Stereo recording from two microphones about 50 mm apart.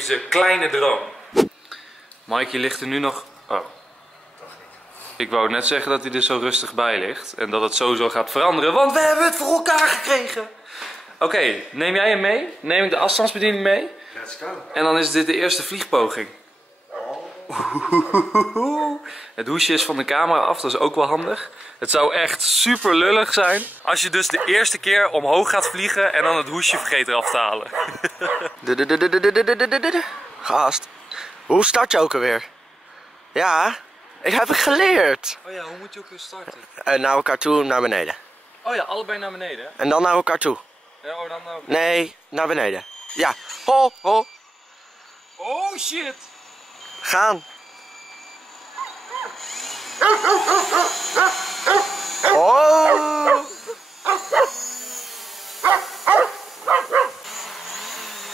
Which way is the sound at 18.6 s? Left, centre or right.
Centre.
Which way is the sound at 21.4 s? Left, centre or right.
Centre.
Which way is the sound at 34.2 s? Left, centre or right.
Centre.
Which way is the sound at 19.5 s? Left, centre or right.
Centre.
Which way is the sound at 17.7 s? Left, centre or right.
Right.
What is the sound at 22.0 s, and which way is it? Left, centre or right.
Speech, centre.